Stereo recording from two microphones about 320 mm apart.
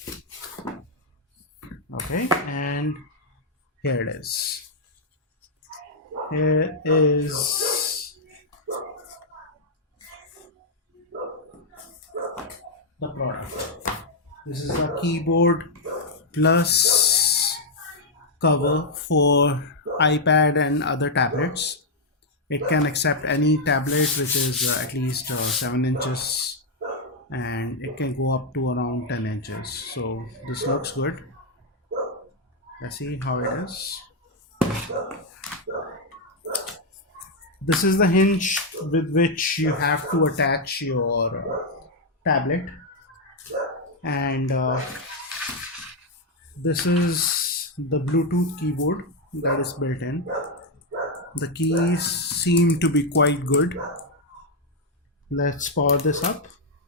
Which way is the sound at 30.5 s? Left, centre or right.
Left.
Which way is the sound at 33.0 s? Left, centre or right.
Left.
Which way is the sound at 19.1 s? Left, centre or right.
Left.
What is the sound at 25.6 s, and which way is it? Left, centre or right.
Speech, left.